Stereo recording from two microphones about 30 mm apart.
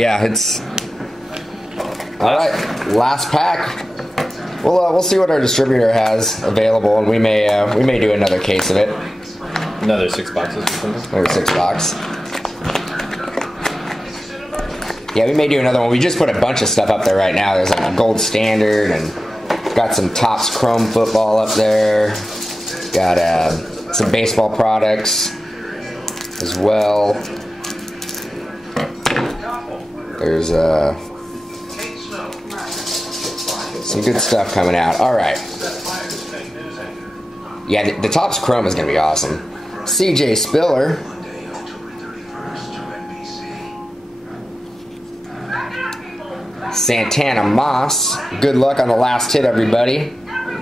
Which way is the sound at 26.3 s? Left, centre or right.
Centre.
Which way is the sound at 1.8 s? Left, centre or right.
Centre.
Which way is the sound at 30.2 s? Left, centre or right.
Centre.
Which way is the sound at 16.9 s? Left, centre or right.
Centre.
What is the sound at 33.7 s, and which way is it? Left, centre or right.
Speech, centre.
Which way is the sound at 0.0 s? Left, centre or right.
Centre.